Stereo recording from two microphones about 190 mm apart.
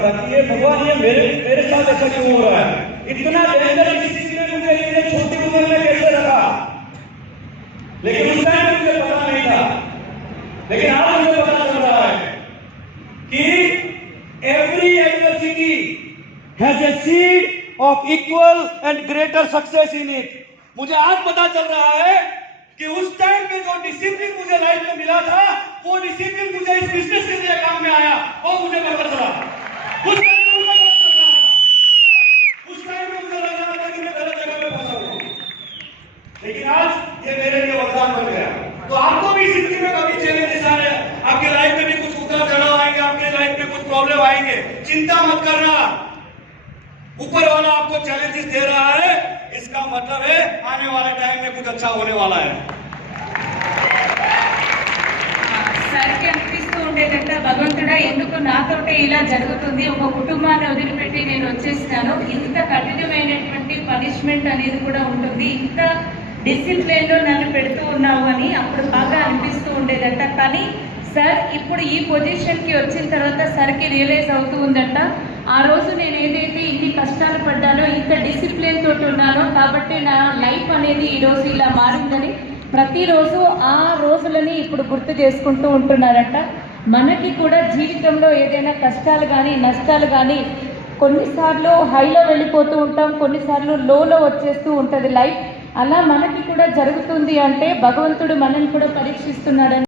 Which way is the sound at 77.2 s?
65° right (ahead or behind).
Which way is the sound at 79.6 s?
70° right (ahead or behind).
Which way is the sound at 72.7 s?
60° right (ahead or behind).